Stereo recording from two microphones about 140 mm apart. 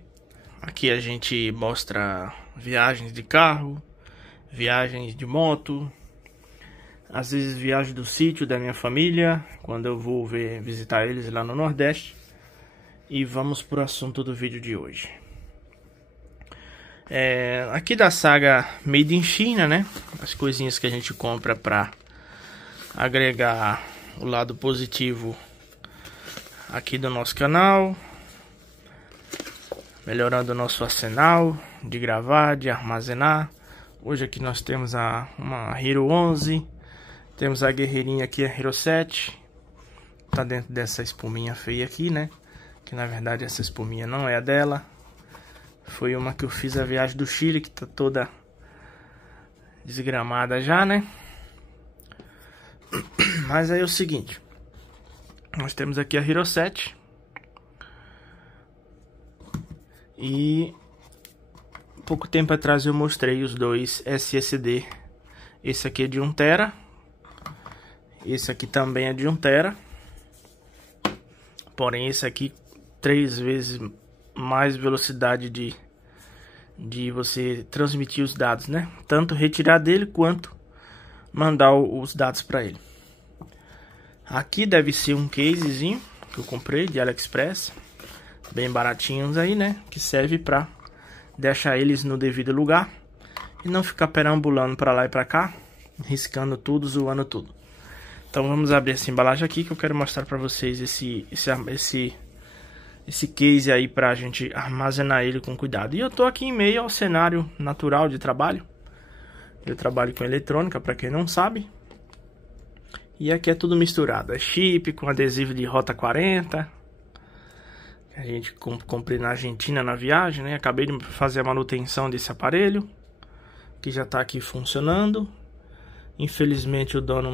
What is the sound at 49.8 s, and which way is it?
A man's voice, 10° left (ahead or behind).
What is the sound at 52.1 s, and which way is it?
Whispering, 20° left (ahead or behind).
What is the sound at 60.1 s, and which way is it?
Speech, 30° left (ahead or behind).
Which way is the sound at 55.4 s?
20° left (ahead or behind).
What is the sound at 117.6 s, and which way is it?
Speech, 35° left (ahead or behind).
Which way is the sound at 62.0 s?
40° left (ahead or behind).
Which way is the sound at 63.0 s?
15° left (ahead or behind).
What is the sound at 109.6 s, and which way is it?
Speech, 20° left (ahead or behind).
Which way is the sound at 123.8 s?
25° left (ahead or behind).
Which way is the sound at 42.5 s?
30° left (ahead or behind).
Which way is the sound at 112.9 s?
35° left (ahead or behind).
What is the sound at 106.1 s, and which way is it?
Speech, 10° left (ahead or behind).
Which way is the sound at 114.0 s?
15° left (ahead or behind).